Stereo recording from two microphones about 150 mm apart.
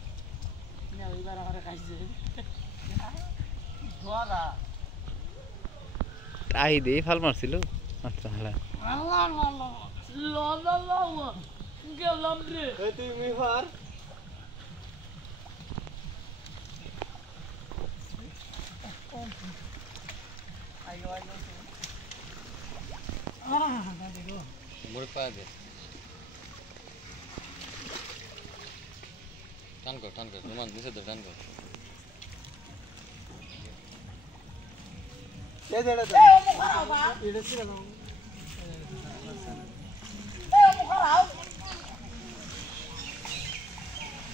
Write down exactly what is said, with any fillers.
না ওইবার আমার কাছে ধরা আই দে ফাল মারছিল আচ্ছা হলা আল্লাহ আল্লাহ লা লা লা গেলাম রে এই তুই মিহার আইও আইও আহ না দেখো মোর পা দে টান কর টান কর রোমান নিচে দে টান কর এ দেড়া দে এটা ছিল না এ মুখ লাও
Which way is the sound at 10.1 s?
Centre (ahead or behind).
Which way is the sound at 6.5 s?
10° left (ahead or behind).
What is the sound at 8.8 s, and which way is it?
Speech, 45° left (ahead or behind).